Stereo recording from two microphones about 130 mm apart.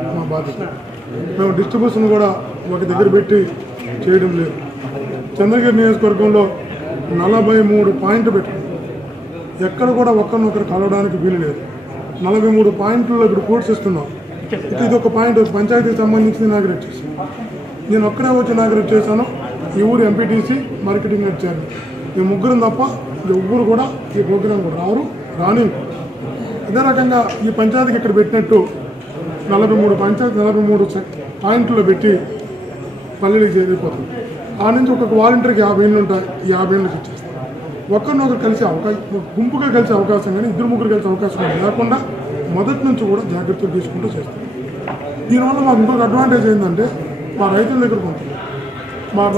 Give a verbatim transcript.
మా బాధ్యత. మేము డిస్ట్రిబ్యూషన్ కూడా ఒక దగ్గర పెట్టి చేయడం లేదు. చంద్రగిరి నియోజకవర్గంలో నలభై మూడు పాయింట్లు పెట్టుకున్నాం. ఎక్కడ కూడా ఒకరినొకరు కలవడానికి వీలు లేదు. నలభై మూడు పాయింట్లలో ఇప్పుడు కోర్స్ ఇస్తున్నాం. ఇది ఒక పాయింట్ పంచాయతీకి సంబంధించి ఇనాగ్రేట్ చేశాను. నేను ఒక్కడే వచ్చి ఇనాగ్రేట్ చేశాను. ఈ ఊరు ఎంపీటీసీ మార్కెటింగ్ వచ్చాను. ఈ ముగ్గురం తప్ప ఎవ్వరు కూడా ఈ ప్రోగ్రాం కూడా రారు రాని. అదే రకంగా ఈ పంచాయతీకి ఇక్కడ పెట్టినట్టు నలభై మూడు పంచాయతీ నలభై మూడు పాయింట్లో పెట్టి పల్లెలకు చేరిపోతుంది. ఆ నుంచి ఒక్కొక్క వాలంటీర్కి యాభై ఏళ్ళు ఉంటాయి. యాభై ఏళ్ళకి ఇచ్చేస్తాం. ఒకరినొకరు కలిసే అవకాశం, గుంపుగా కలిసే అవకాశం కానీ ఇద్దరు ముగ్గురు కలిసే అవకాశం లేకుండా మొదటి నుంచి కూడా జాగ్రత్తలు తీసుకుంటూ చేస్తాం. దీనివల్ల మాకు ఇంకొక అడ్వాంటేజ్ ఏంటంటే మా రైతుల దగ్గరకు ఉంటుంది. మా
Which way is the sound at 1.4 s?
40° right (ahead or behind).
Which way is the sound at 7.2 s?
35° right (ahead or behind).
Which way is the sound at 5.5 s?
35° right (ahead or behind).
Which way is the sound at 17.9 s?
40° right (ahead or behind).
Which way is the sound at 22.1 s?
40° right (ahead or behind).